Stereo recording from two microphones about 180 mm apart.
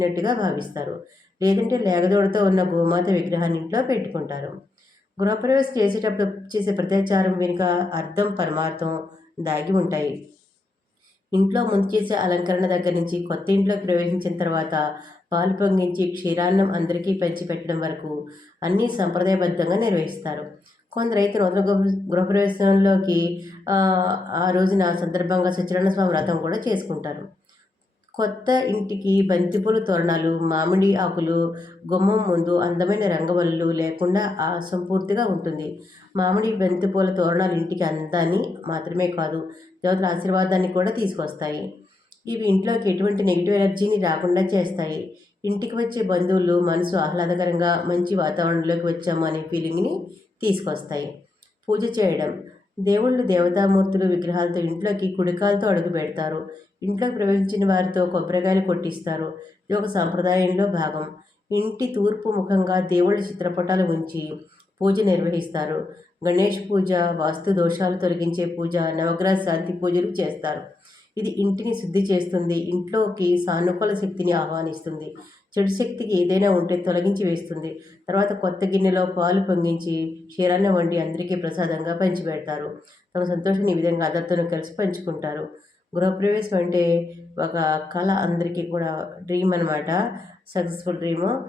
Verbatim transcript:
అన్నట్టుగా భావిస్తారు. లేదంటే లేగదోడతో ఉన్న గోమాత విగ్రహాన్ని ఇంట్లో పెట్టుకుంటారు. గృహప్రవేశం చేసేటప్పుడు చేసే ప్రత్యాచారం వెనుక అర్థం పరమార్థం దాగి ఉంటాయి. ఇంట్లో ముందు చేసే అలంకరణ దగ్గర నుంచి కొత్త ఇంట్లోకి ప్రవేశించిన తర్వాత పాలు పొంగించి క్షీరాన్నం అందరికీ పంచిపెట్టడం వరకు అన్నీ సంప్రదాయబద్ధంగా నిర్వహిస్తారు. కొందరైతే నూతన గృహప్రవేశంలోకి ఆ రోజున సందర్భంగా సత్యనారాయణ స్వామి వ్రతం కూడా చేసుకుంటారు. కొత్త ఇంటికి బంతిపూల తోరణాలు, మామిడి ఆకులు, గుమ్మం ముందు అందమైన రంగవల్లులు లేకుండా అసంపూర్తిగా ఉంటుంది. మామిడి బంతిపూల తోరణాలు ఇంటికి అందాన్ని మాత్రమే కాదు, దేవతల ఆశీర్వాదాన్ని కూడా తీసుకొస్తాయి. ఇవి ఇంట్లోకి ఎటువంటి నెగిటివ్ ఎనర్జీని రాకుండా చేస్తాయి. ఇంటికి వచ్చే బంధువులు మనసు ఆహ్లాదకరంగా మంచి వాతావరణంలోకి వచ్చాము అనే ఫీలింగ్ని తీసుకొస్తాయి. పూజ చేయడం. దేవుళ్ళు దేవతామూర్తులు విగ్రహాలతో ఇంట్లోకి కుడికాలతో అడుగు పెడతారు. ఇంట్లోకి ప్రవేశించిన వారితో కొబ్బరికాయలు కొట్టిస్తారు. ఇది ఒక సాంప్రదాయంలో భాగం. ఇంటి తూర్పు ముఖంగా దేవుళ్ళ చిత్రపటాలు ఉంచి పూజ నిర్వహిస్తారు. గణేష్ పూజ, వాస్తు దోషాలు తొలగించే పూజ, నవగ్రహ శాంతి పూజలు చేస్తారు. ఇది ఇంటిని శుద్ధి చేస్తుంది, ఇంట్లోకి సానుకూల శక్తిని ఆహ్వానిస్తుంది, చెడు శక్తికి ఏదైనా ఉంటే తొలగించి వేస్తుంది. తర్వాత కొత్త గిన్నెలో పాలు పొంగించి క్షీరాన్న వండి అందరికీ ప్రసాదంగా పంచిపెడతారు. తమ సంతోషాన్ని ఈ విధంగా అందరితోనూ కలిసి పంచుకుంటారు. గృహప్రవేశం అంటే ఒక కళ, అందరికీ కూడా డ్రీమ్ అనమాట, సక్సెస్ఫుల్ డ్రీము.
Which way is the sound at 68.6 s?
25° right (ahead or behind).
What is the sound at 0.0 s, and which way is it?
A woman's voice, 25° right (ahead or behind).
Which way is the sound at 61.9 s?
25° right (ahead or behind).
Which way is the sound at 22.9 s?
25° right (ahead or behind).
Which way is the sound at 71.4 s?
20° right (ahead or behind).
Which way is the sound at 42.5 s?
20° right (ahead or behind).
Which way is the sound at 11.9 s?
25° right (ahead or behind).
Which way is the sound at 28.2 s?
25° right (ahead or behind).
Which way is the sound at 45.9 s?
25° right (ahead or behind).